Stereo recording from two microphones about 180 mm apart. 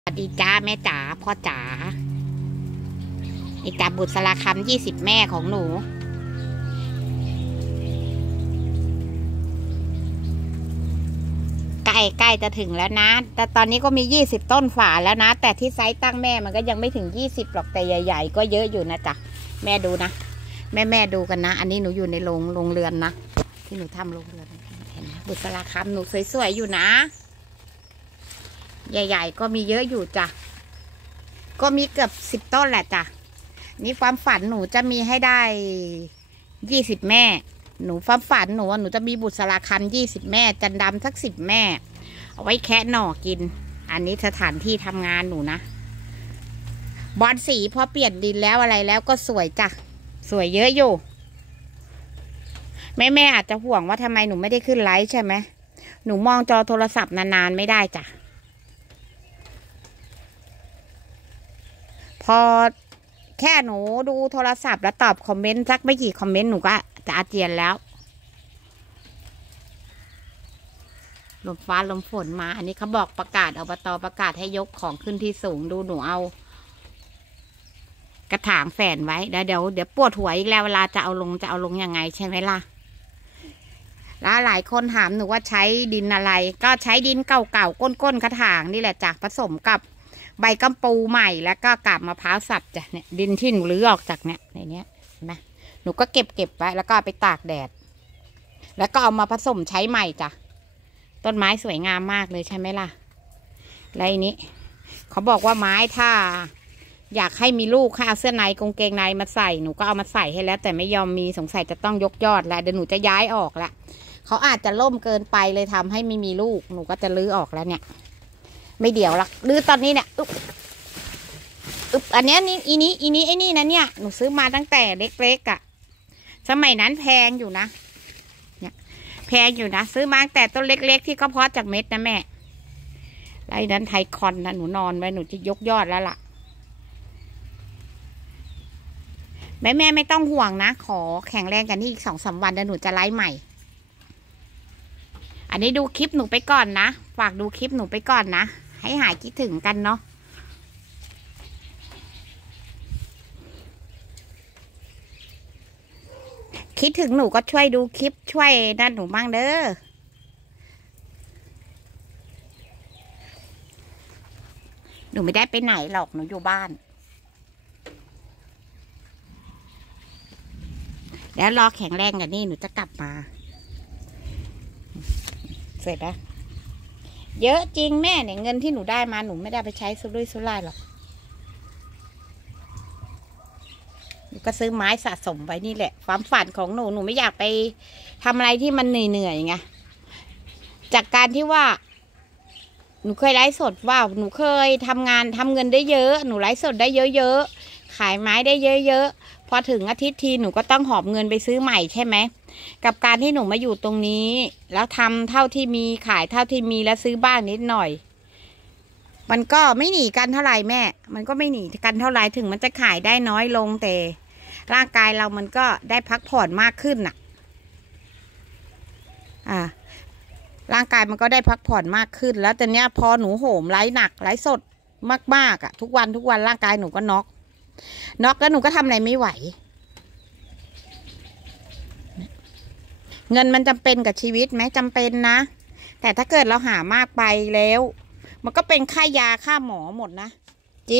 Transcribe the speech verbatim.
สวัสดีจ้าแม่จ๋าพ่อจ๋านี่จ้าบุษราคำยี่สิบแม่ของหนูใกล้ใกล้จะถึงแล้วนะแต่ตอนนี้ก็มียี่สิบต้นฝาแล้วนะแต่ที่ไซส์ตั้งแม่มันก็ยังไม่ถึงยี่สิบหรอกแต่ใหญ่ๆก็เยอะอยู่นะจ๊ะแม่ดูนะแม่แม่ดูกันนะอันนี้หนูอยู่ในโรงโรงเรือนนะที่หนูทำโรงเรือนเห็นไหมบุษราคำหนูสวยๆอยู่นะใหญ่ๆก็มีเยอะอยู่จ้ะก็มีเกือบสิบต้นแหละจ้ะนี่ความฝันหนูจะมีให้ได้ยี่สิบแม่หนูความฝันหนูหนูจะมีบุษราคำยี่สิบแม่จันดำสักสิบแม่เอาไว้แคะหน่อกินอันนี้สถานที่ทำงานหนูนะบอนสีพอเปลี่ยนดินแล้วอะไรแล้วก็สวยจ้ะสวยเยอะอยู่แม่แม่อาจจะห่วงว่าทำไมหนูไม่ได้ขึ้นไลฟ์ใช่ไหมหนูมองจอโทรศัพท์นานๆไม่ได้จ้ะพอแค่หนูดูโทรศัพท์แล้วตอบคอมเมนต์สักไม่กี่คอมเมนต์หนูก็จะอาเจียนแล้วลมฟ้าลมฝนมาอันนี้เขาบอกประกาศอบต.ประกาศให้ยกของขึ้นที่สูงดูหนูเอากระถางแฝนไว้เดี๋ยวเดี๋ยวเดี๋ยวปวดหัวอีกแล้วเวลาจะเอาลงจะเอาลงยังไงใช่ไหมล่ะแล้วหลายคนถามหนูว่าใช้ดินอะไรก็ใช้ดินเก่าๆก้นๆกระถางนี่แหละจ้ะผสมกับใบกัมปูใหม่แล้วก็กาบมะพร้าวสับจ้ะเนี่ยดินที่หนูรื้อออกจากเนี่ยในเนี้ยเห็นไหมหนูก็เก็บเก็บไว้แล้วก็ไปตากแดดแล้วก็เอามาผสมใช้ใหม่จ้ะต้นไม้สวยงามมากเลยใช่ไหมล่ะแล้วอันนี้เขาบอกว่าไม้ถ้าอยากให้มีลูกให้เอาเสื้อในกางเกงในมาใส่หนูก็เอามาใส่ให้แล้วแต่ไม่ยอมมีสงสัยจะต้องยกยอดแล้วเดี๋ยวหนูจะย้ายออกละเขาอาจจะล่มเกินไปเลยทำให้ไม่มีลูกหนูก็จะรื้อออกแล้วเนี่ยไม่เดี๋ยวละรื้อตอนนี้เนี่ยอึ๊บอึ๊บอันนี้นี่อีนี้อีนี้ไอ้นี่นะเนี่ยหนูซื้อมาตั้งแต่เล็กๆอ่ะสมัยนั้นแพงอยู่นะเนี่ยแพงอยู่นะซื้อมาตั้งแต่ต้นเล็กๆที่เขาเพาะจากเม็ดนะแม่ไรนั้นไทคอนนะหนูนอนไว้หนูจะยกยอดแล้วล่ะแม่แม่ไม่ต้องห่วงนะขอแข็งแรงกันที่อีกสองสามวันเดี๋ยวหนูจะไลฟ์ใหม่อันนี้ดูคลิปหนูไปก่อนนะฝากดูคลิปหนูไปก่อนนะให้หายคิดถึงกันเนาะคิดถึงหนูก็ช่วยดูคลิปช่วยนั่นหนูบ้างเด้อหนูไม่ได้ไปไหนหรอกหนูอยู่บ้านแล้วรอแข็งแรงกันนี่หนูจะกลับมาเสร็จแล้วเยอะจริงแม่เนี่ยเงินที่หนูได้มาหนูไม่ได้ไปใช้ซุรุ่ยซุร่ายหรอกหนูก็ซื้อไม้สะสมไว้นี่แหละความฝันของหนูหนูไม่อยากไปทำอะไรที่มันเหนื่อยๆไงจากการที่ว่าหนูเคยไลฟ์สดว่าหนูเคยทำงานทำเงินได้เยอะหนูไลฟ์สดได้เยอะๆขายไม้ได้เยอะๆพอถึงอาทิตย์ทีหนูก็ต้องหอบเงินไปซื้อใหม่ใช่ไหมกับการที่หนูมาอยู่ตรงนี้แล้วทำเท่าที่มีขายเท่าที่มีแล้วซื้อบ้างนิดหน่อยมันก็ไม่หนีกันเท่าไหร่แม่มันก็ไม่หนีกันเท่าไหร่ถึงมันจะขายได้น้อยลงแต่ร่างกายเรามันก็ได้พักผ่อนมากขึ้นน่ะอ่าร่างกายมันก็ได้พักผ่อนมากขึ้นแล้วแต่เนี้ยพอหนูโหมไลฟ์หนักไลฟ์สดมากๆอ่ะทุกวันทุกวันร่างกายหนูก็น็อกน็อกแล้วหนูก็ทำอะไรไม่ไหวเงินมันจำเป็นกับชีวิตไหมจำเป็นนะแต่ถ้าเกิดเราหามากไปแล้วมันก็เป็นค่ายาค่าหมอหมดนะ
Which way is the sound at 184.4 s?
Centre (ahead or behind).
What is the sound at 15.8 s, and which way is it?
A woman's voice, 25° left (ahead or behind).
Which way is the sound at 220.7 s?
20° right (ahead or behind).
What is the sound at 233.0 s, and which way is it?
Speech, 25° right (ahead or behind).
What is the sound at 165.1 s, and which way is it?
Speech, 55° right (ahead or behind).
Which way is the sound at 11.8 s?
Centre (ahead or behind).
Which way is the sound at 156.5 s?
15° right (ahead or behind).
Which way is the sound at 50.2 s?
5° right (ahead or behind).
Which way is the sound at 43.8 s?
15° right (ahead or behind).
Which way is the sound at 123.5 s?
10° right (ahead or behind).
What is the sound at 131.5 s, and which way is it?
A woman's voice, 10° right (ahead or behind).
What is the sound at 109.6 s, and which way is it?
Speech, 10° right (ahead or behind).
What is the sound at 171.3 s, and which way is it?
Speech, 45° right (ahead or behind).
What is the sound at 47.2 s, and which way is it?
A woman's voice, 25° right (ahead or behind).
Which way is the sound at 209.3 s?
20° right (ahead or behind).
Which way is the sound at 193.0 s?
Centre (ahead or behind).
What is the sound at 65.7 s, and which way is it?
A woman's voice, 15° right (ahead or behind).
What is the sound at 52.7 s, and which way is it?
Speech, 5° right (ahead or behind).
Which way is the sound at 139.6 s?
10° right (ahead or behind).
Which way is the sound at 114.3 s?
25° right (ahead or behind).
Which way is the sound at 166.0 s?
10° left (ahead or behind).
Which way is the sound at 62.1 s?
15° right (ahead or behind).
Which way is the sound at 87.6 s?
15° right (ahead or behind).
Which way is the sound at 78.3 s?
5° right (ahead or behind).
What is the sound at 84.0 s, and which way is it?
A woman's voice, 20° right (ahead or behind).